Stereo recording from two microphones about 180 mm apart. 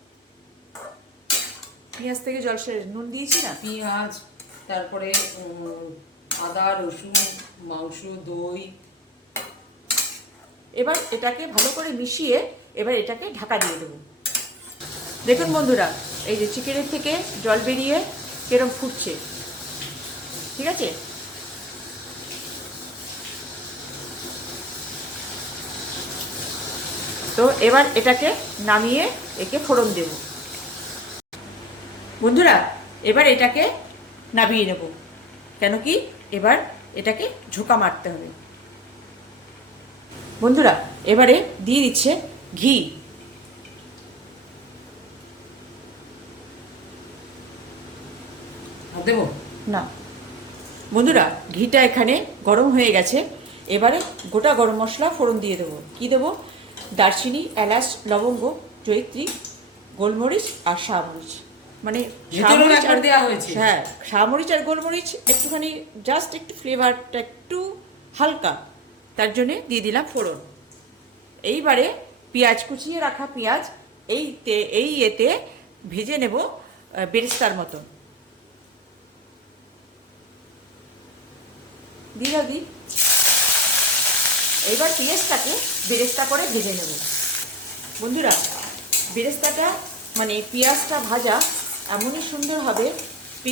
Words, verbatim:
পেঁয়াজ থেকে জল সেরে নুন দিয়েছি না, পেঁয়াজ তারপরে আদা রসুন মাংস দই। এবার এটাকে ভালো করে মিশিয়ে এবার এটাকে ঢাকা দিয়ে দেবো। দেখুন বন্ধুরা, এই যে চিকেনের থেকে জল বেরিয়ে কিরম ফুটছে, ঠিক আছে। তো এবার এটাকে নামিয়ে একে ফোড়ন দেব বন্ধুরা। এবার এটাকে নামিয়ে নেব, কেন কি এবার এটাকে ঝোঁকা মারতে হবে বন্ধুরা। এবারে দিয়ে দিচ্ছে ঘি, দেব না বন্ধুরা। ঘিটা এখানে গরম হয়ে গেছে, এবারে গোটা গরম মশলা ফোড়ন দিয়ে দেবো। কি দেবো? দারচিনি, এলাচ, লবঙ্গ, জয়িত্রী, গোলমরিচ আর শাহমরিচ, মানে হ্যাঁ শাহমরিচ আর গোলমরিচ একটুখানি জাস্ট একটু ফ্লেভারটা একটু হালকা, তার জন্যে দিয়ে দিলাম ফোড়ন। এইবারে পেঁয়াজ কুচিয়ে রাখা পেঁয়াজ এই এই এতে ভেজে নেব বেরেস্তার মতন। দিয়ে দিই। এইবার পেঁয়াজটাকে বেরেস্তা করে ভেজে নেব বন্ধুরা। বেরেস্তাটা মানে পেঁয়াজটা ভাজা এমনই সুন্দর হবে,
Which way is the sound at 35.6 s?
50° left (ahead or behind).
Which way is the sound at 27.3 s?
5° right (ahead or behind).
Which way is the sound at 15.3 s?
Centre (ahead or behind).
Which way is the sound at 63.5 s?
45° right (ahead or behind).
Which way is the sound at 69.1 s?
55° right (ahead or behind).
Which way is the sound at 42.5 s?
50° right (ahead or behind).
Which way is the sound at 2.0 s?
60° right (ahead or behind).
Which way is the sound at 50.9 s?
45° right (ahead or behind).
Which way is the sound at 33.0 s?
65° left (ahead or behind).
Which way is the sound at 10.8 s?
20° right (ahead or behind).